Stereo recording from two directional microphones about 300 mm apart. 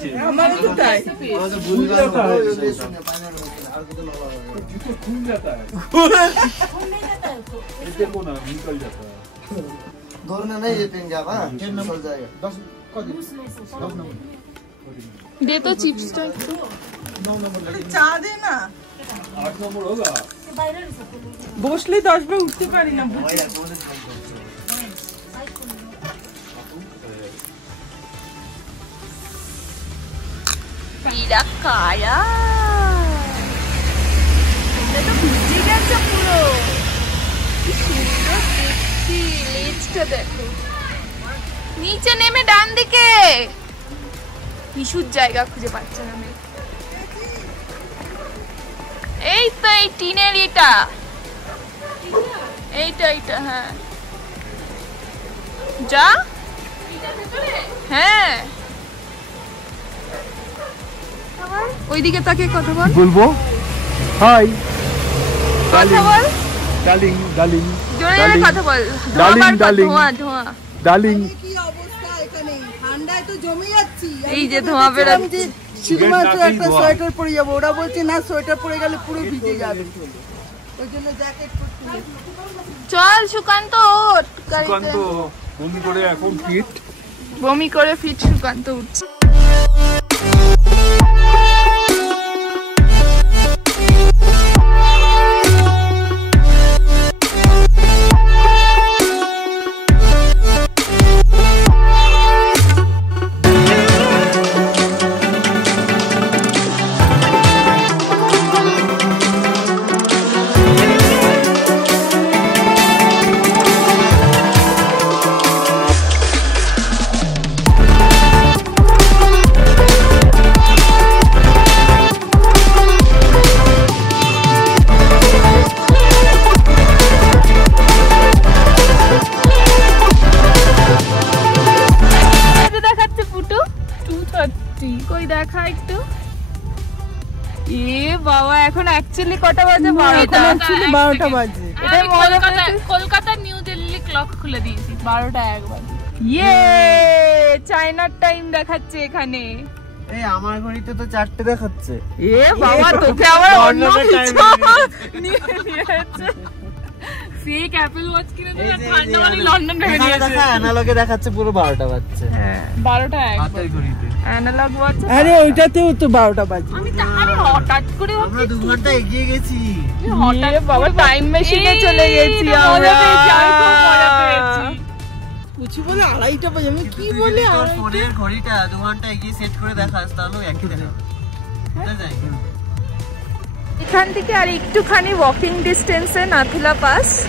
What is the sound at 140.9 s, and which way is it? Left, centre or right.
Speech, centre.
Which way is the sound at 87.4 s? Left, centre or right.
Centre.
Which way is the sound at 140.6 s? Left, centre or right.
Centre.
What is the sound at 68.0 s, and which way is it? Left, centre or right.
A man's voice, centre.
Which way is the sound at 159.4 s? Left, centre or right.
Centre.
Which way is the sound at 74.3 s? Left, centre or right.
Centre.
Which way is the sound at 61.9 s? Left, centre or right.
Centre.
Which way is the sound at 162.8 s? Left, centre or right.
Right.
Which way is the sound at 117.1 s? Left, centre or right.
Centre.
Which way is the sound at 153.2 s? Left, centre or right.
Centre.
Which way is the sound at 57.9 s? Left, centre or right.
Centre.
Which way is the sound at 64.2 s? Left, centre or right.
Centre.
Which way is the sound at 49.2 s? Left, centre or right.
Centre.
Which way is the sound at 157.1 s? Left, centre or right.
Centre.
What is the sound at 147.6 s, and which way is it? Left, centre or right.
A man's voice, centre.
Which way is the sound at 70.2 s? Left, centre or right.
Centre.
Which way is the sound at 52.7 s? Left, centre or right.
Centre.